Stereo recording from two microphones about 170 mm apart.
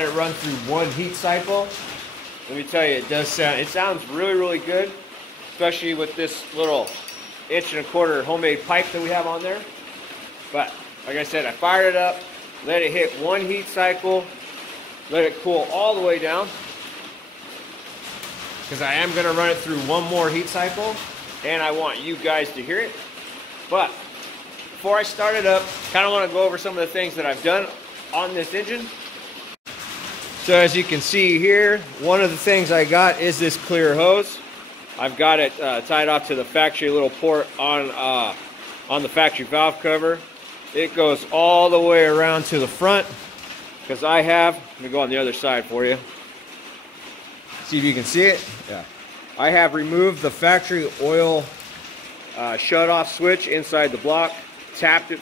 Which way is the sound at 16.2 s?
5° right (ahead or behind).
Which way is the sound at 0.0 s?
5° left (ahead or behind).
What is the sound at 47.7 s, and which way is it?
Speech, 25° left (ahead or behind).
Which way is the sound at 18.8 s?
Centre (ahead or behind).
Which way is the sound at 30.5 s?
5° left (ahead or behind).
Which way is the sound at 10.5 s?
5° left (ahead or behind).